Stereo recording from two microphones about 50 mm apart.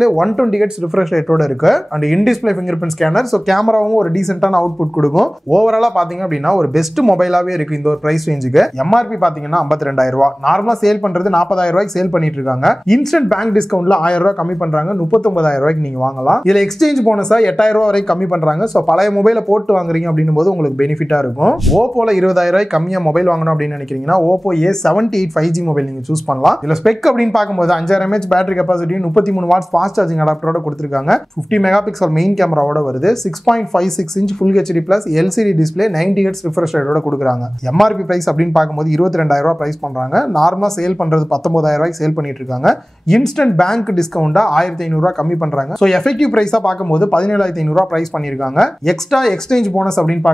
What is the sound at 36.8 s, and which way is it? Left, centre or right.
Speech, centre.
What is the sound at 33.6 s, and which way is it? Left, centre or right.
Speech, centre.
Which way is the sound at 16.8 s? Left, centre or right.
Centre.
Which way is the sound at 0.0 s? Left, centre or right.
Centre.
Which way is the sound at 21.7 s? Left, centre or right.
Centre.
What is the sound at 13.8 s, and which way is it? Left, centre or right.
Speech, centre.